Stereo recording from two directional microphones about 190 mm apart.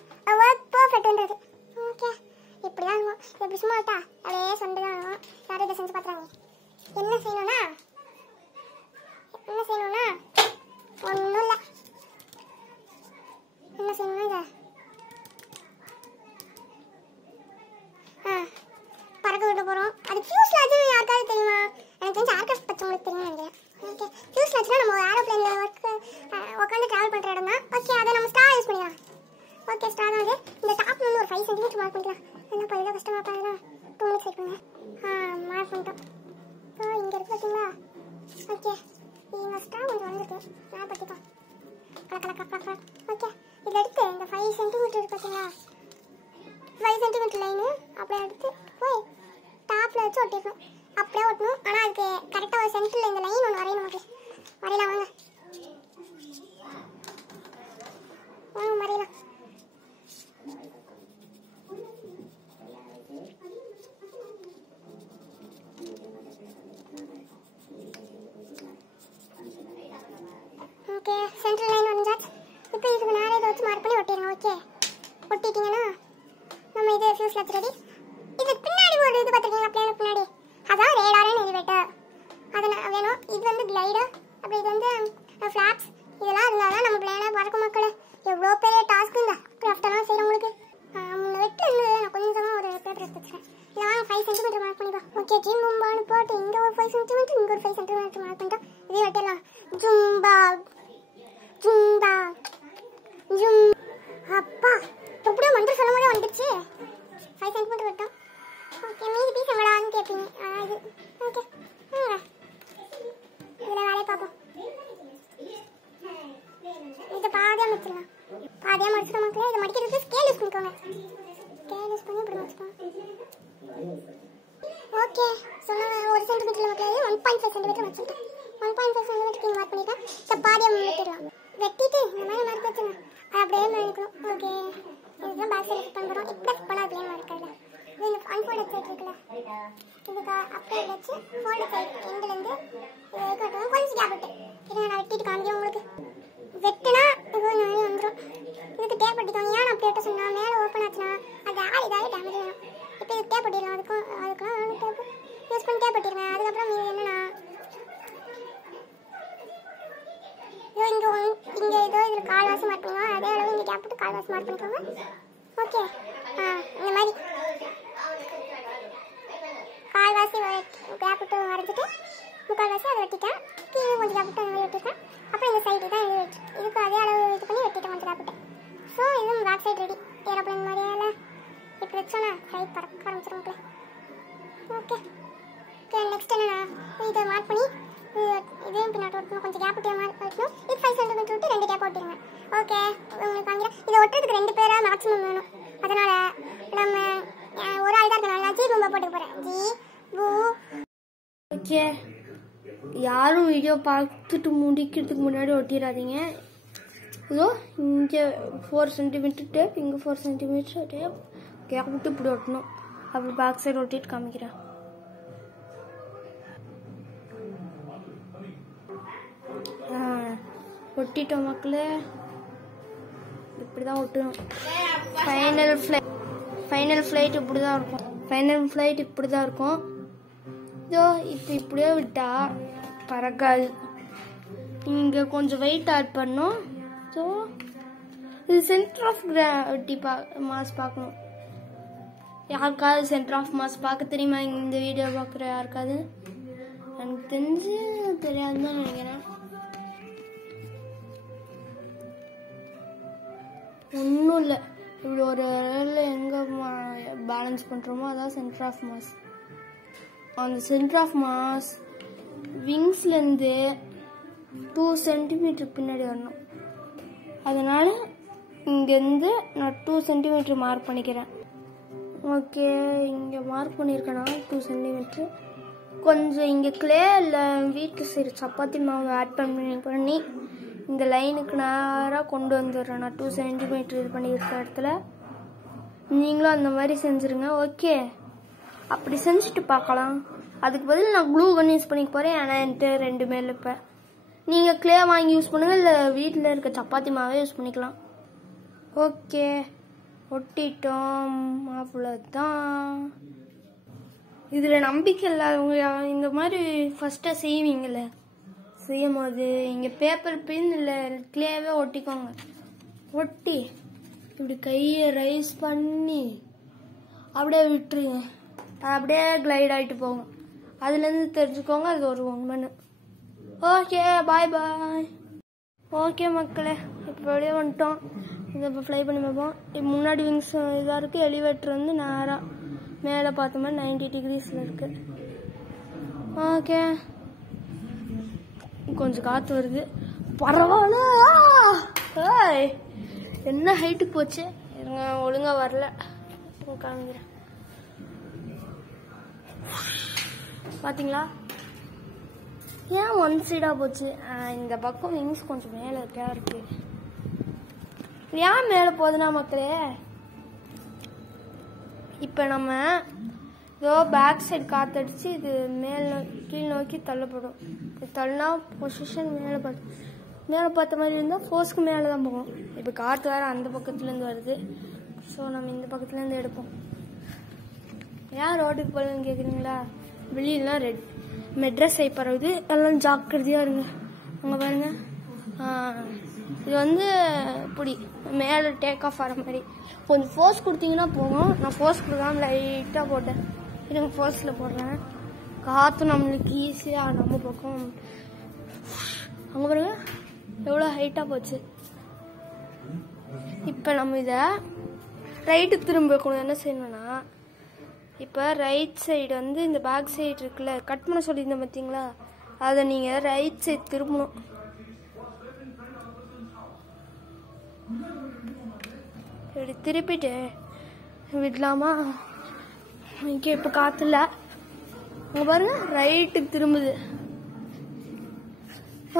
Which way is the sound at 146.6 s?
5° left (ahead or behind).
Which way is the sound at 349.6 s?
10° left (ahead or behind).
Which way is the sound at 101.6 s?
Centre (ahead or behind).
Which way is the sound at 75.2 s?
Centre (ahead or behind).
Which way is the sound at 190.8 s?
Centre (ahead or behind).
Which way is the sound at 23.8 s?
Centre (ahead or behind).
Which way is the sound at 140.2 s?
10° left (ahead or behind).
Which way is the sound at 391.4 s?
Centre (ahead or behind).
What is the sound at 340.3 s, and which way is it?
Cat, 15° left (ahead or behind).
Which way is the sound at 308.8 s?
10° right (ahead or behind).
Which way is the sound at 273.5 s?
Centre (ahead or behind).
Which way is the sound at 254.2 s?
20° left (ahead or behind).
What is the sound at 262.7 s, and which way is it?
A woman's voice, 25° left (ahead or behind).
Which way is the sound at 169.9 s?
5° left (ahead or behind).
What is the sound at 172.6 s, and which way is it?
A child's voice, 5° left (ahead or behind).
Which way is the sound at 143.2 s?
10° left (ahead or behind).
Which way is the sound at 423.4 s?
10° left (ahead or behind).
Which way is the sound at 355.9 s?
Centre (ahead or behind).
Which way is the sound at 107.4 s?
5° left (ahead or behind).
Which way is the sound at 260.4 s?
20° left (ahead or behind).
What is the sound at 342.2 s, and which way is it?
A woman's voice, centre (ahead or behind).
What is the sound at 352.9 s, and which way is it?
A woman's voice, 15° right (ahead or behind).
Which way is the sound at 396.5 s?
15° left (ahead or behind).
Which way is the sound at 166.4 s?
5° left (ahead or behind).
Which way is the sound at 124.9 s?
15° left (ahead or behind).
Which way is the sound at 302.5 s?
Centre (ahead or behind).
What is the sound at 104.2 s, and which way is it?
Music, 10° left (ahead or behind).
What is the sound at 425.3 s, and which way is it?
A woman's voice, 10° left (ahead or behind).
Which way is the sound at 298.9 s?
15° left (ahead or behind).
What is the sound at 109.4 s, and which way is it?
Child singing, 5° left (ahead or behind).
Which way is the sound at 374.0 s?
10° left (ahead or behind).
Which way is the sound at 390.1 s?
35° right (ahead or behind).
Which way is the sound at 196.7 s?
5° left (ahead or behind).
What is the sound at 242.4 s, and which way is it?
A woman's voice, 10° right (ahead or behind).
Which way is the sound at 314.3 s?
25° left (ahead or behind).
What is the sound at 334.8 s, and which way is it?
Cat, 15° left (ahead or behind).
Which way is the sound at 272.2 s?
10° left (ahead or behind).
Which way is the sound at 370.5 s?
20° left (ahead or behind).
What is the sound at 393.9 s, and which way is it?
A woman's voice, 25° left (ahead or behind).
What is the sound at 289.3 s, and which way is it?
Child singing, 10° left (ahead or behind).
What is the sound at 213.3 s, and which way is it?
A woman's voice, 10° right (ahead or behind).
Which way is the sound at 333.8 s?
15° left (ahead or behind).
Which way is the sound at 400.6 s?
Centre (ahead or behind).